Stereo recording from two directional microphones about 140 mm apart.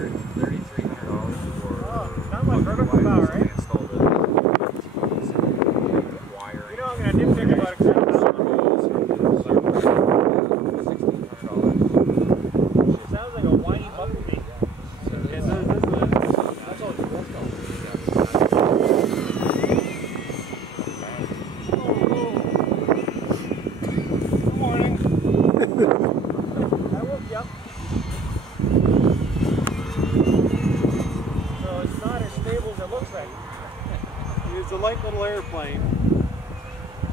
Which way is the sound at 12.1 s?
55° right (ahead or behind).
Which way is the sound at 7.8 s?
25° right (ahead or behind).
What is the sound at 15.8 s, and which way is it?
Wind noise, 25° right (ahead or behind).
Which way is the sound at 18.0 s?
Centre (ahead or behind).